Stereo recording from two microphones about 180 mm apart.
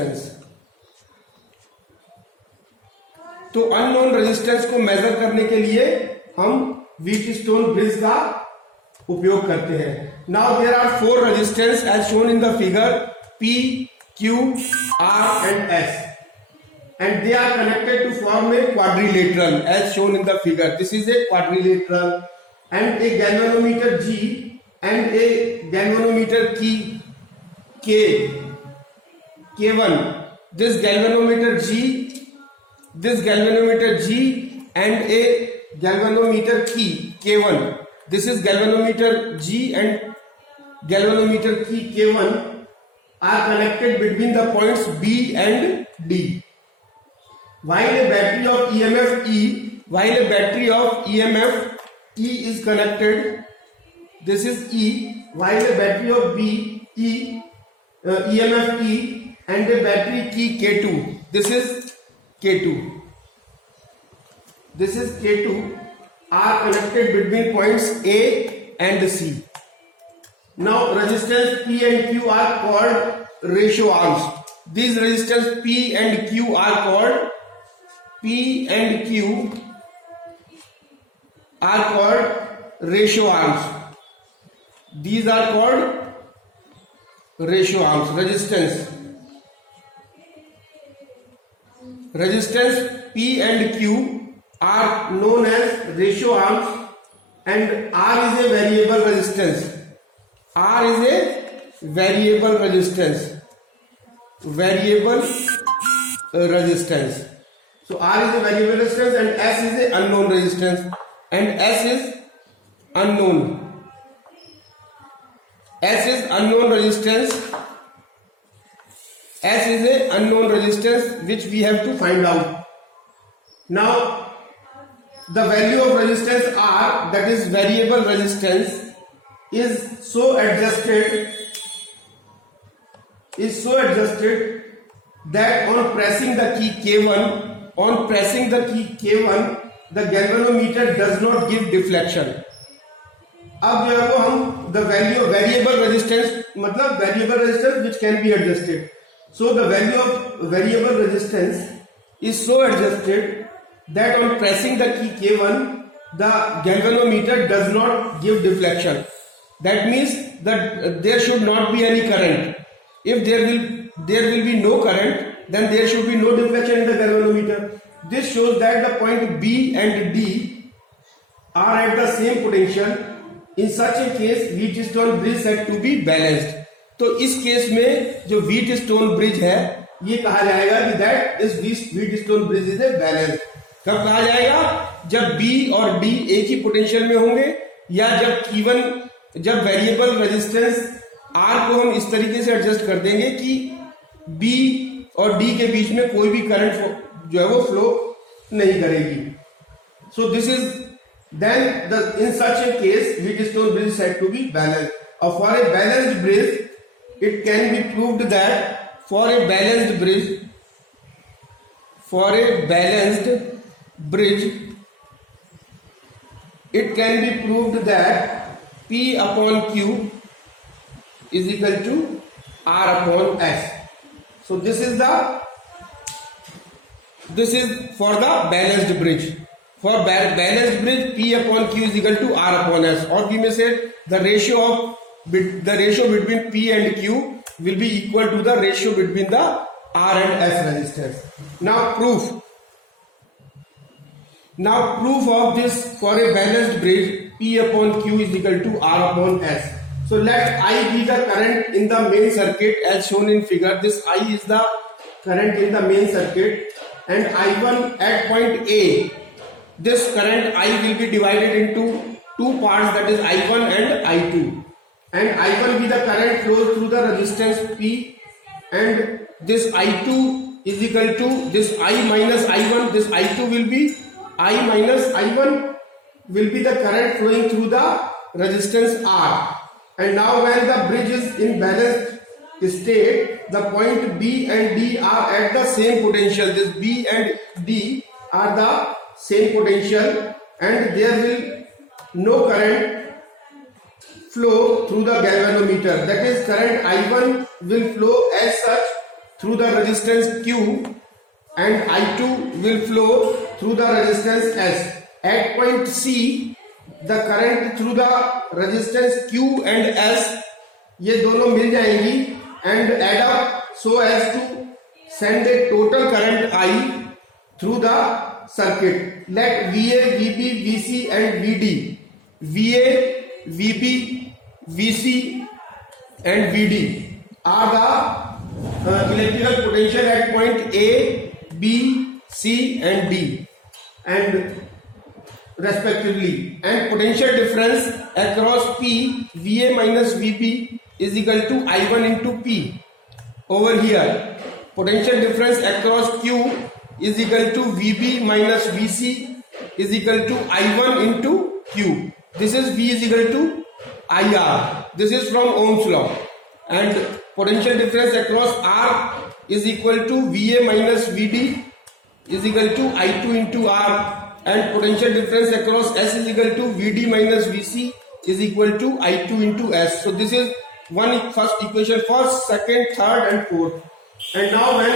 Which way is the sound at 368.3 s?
60° left (ahead or behind).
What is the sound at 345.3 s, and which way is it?
Speech, 60° left (ahead or behind).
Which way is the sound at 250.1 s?
65° left (ahead or behind).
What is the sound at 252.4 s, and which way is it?
A man's voice, 60° left (ahead or behind).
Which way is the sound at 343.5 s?
60° left (ahead or behind).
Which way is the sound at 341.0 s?
65° left (ahead or behind).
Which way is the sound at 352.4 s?
60° left (ahead or behind).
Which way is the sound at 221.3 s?
60° left (ahead or behind).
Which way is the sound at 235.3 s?
60° left (ahead or behind).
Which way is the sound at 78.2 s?
60° left (ahead or behind).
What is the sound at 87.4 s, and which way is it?
Speech, 55° left (ahead or behind).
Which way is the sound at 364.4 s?
65° left (ahead or behind).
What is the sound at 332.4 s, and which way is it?
Speech, 60° left (ahead or behind).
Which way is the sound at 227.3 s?
65° left (ahead or behind).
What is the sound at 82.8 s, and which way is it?
Speech, 60° left (ahead or behind).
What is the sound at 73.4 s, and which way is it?
Speech, 65° left (ahead or behind).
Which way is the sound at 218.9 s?
65° left (ahead or behind).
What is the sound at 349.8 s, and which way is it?
Speech, 65° left (ahead or behind).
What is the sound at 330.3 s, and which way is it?
Speech, 60° left (ahead or behind).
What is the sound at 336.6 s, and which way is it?
Speech, 60° left (ahead or behind).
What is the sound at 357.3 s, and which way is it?
A man's voice, 60° left (ahead or behind).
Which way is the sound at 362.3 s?
60° left (ahead or behind).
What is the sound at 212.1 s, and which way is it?
A man's voice, 65° left (ahead or behind).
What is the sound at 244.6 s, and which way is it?
A man's voice, 55° left (ahead or behind).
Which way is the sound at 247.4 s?
60° left (ahead or behind).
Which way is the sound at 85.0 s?
60° left (ahead or behind).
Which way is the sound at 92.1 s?
60° left (ahead or behind).